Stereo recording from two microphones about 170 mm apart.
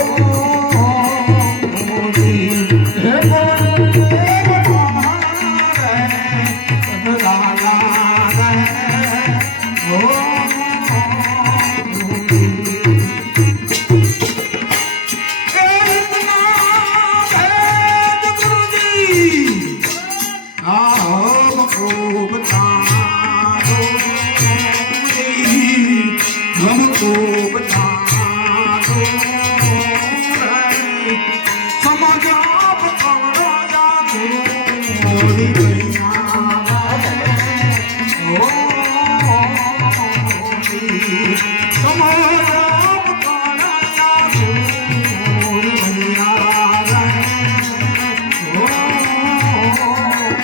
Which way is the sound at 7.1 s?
40° left (ahead or behind).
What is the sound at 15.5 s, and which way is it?
Music, 45° left (ahead or behind).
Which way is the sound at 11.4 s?
40° left (ahead or behind).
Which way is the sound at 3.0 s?
35° left (ahead or behind).